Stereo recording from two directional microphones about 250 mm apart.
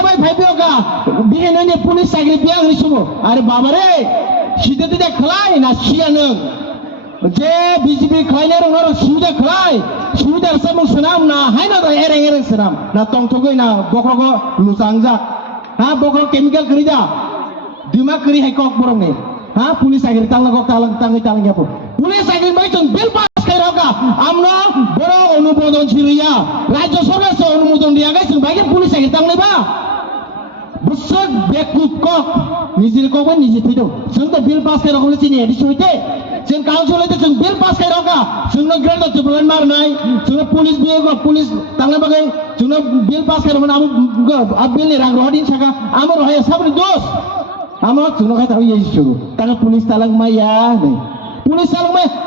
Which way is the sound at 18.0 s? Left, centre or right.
Right.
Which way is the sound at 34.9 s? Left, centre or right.
Right.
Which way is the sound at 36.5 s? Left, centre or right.
Right.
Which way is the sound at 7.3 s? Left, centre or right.
Right.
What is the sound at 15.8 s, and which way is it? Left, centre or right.
A man's voice, right.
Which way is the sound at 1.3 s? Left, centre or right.
Right.